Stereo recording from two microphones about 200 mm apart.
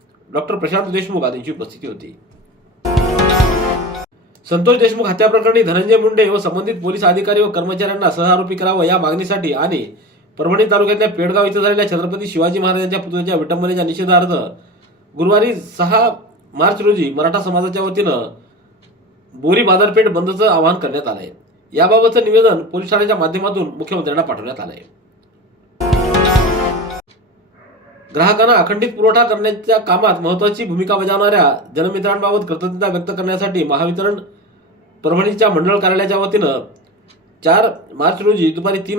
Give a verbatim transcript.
Doctor Prashant Deshmukh आदींची उपस्थिती होती. संतोष देशमुख हत्या प्रकरणी धनंजय मुंडे व संबंधित पोलीस अधिकारी व कर्मचाऱ्यांना सहआरोपी करावं या मागणीसाठी आणि परभणी तालुक्यातल्या पेडगाव इथं झालेल्या छत्रपती शिवाजी महाराजांच्या पुतळ्याच्या विटंबनेच्या निषेधार्थ गुरुवारी सहा मार्च रोजी मराठा समाजाच्या वतीनं बोरी बाजारपेठ बंदचं आवाहन करण्यात आलंय. याबाबतचं निवेदन पोलीस ठाण्याच्या माध्यमातून मुख्यमंत्र्यांना पाठवण्यात आलंय. ग्राहकांना अखंडित पुरवठा करण्याच्या कामात महत्वाची भूमिका बजावणाऱ्या जनमित्रांबाबत कृतज्ञता व्यक्त करण्यासाठी महावितरण परभणीच्या मंडळ कार्यालयाच्या वतीनं चार मार्च रोजी दुपारी तीन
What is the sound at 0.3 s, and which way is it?
A man's voice, 55° right (ahead or behind).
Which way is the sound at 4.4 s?
50° right (ahead or behind).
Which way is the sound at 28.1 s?
50° right (ahead or behind).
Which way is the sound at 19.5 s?
50° right (ahead or behind).